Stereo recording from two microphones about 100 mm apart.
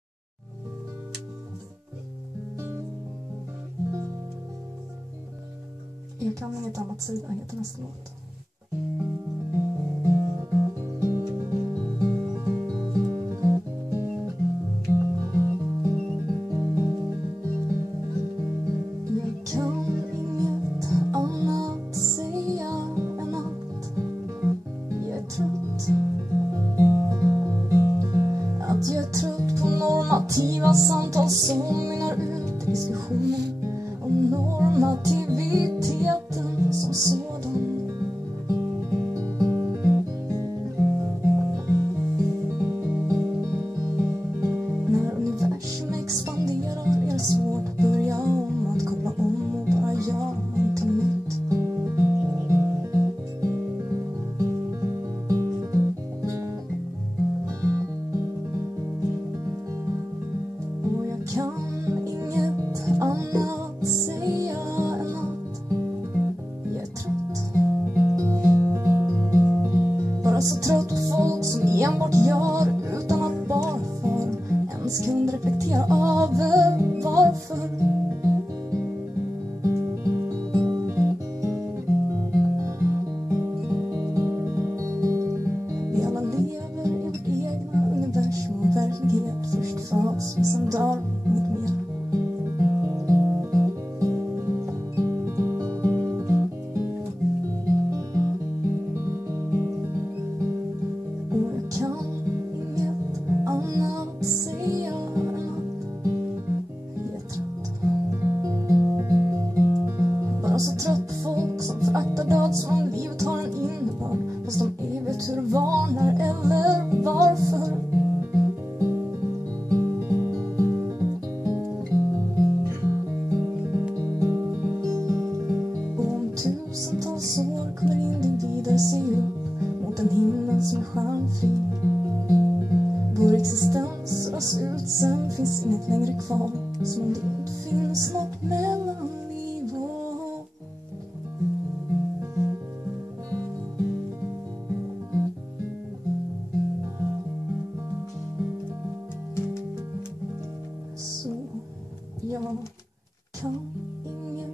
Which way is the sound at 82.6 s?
30° right (ahead or behind).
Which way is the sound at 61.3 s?
30° right (ahead or behind).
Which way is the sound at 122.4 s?
30° right (ahead or behind).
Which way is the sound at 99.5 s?
30° right (ahead or behind).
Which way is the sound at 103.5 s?
30° right (ahead or behind).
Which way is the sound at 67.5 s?
30° right (ahead or behind).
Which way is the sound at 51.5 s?
30° right (ahead or behind).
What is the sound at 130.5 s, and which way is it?
Music, 35° right (ahead or behind).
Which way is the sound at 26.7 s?
35° right (ahead or behind).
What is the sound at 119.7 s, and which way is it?
Music, 30° right (ahead or behind).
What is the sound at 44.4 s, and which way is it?
Music, 30° right (ahead or behind).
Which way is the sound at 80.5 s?
35° right (ahead or behind).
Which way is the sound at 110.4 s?
30° right (ahead or behind).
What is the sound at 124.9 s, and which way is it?
Music, 30° right (ahead or behind).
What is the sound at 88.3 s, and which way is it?
Music, 35° right (ahead or behind).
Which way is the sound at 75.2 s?
30° right (ahead or behind).